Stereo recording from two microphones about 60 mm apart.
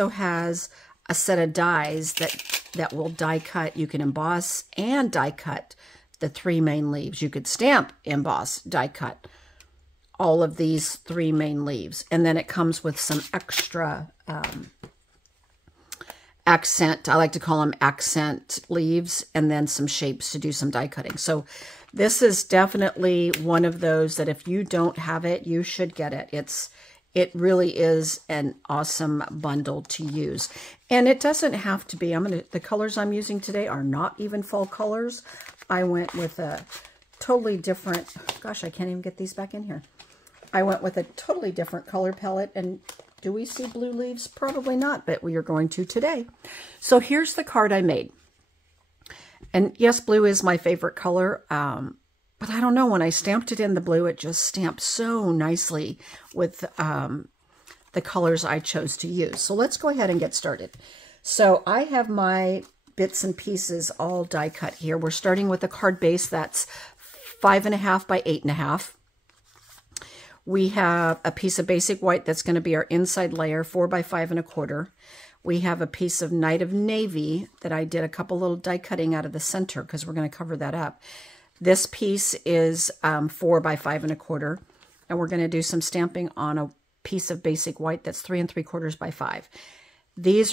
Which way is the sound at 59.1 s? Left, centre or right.
Right.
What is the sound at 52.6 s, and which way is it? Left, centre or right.
Speech, right.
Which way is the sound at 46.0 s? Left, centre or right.
Right.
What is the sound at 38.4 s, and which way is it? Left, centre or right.
Speech, left.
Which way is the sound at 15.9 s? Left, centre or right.
Centre.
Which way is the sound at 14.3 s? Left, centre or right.
Left.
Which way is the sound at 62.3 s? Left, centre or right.
Right.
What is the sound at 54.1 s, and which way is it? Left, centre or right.
Speech, centre.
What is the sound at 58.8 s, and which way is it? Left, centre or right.
A woman's voice, right.